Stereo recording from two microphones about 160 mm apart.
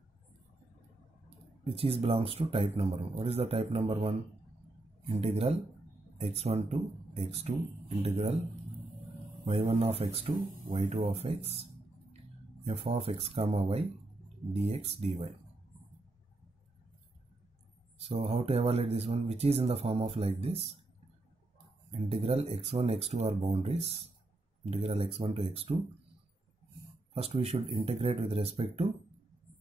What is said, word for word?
which is belongs to type number one. What is the type number one? Integral x one to x two, integral y one of x to y two of x, f of x comma y dx dy. So how to evaluate this one? Which is in the form of like this: integral x one, x two are boundaries, integral x one to x two. First we should integrate with respect to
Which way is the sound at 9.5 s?
40° right (ahead or behind).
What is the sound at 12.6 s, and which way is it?
Speech, 40° right (ahead or behind).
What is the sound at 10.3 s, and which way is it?
Speech, 50° right (ahead or behind).